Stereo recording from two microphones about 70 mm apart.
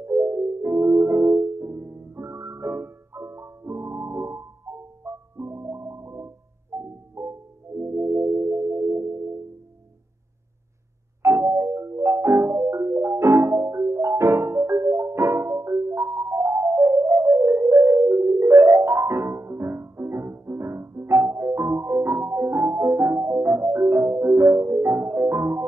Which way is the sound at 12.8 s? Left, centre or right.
Right.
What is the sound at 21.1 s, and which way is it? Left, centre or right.
Music, right.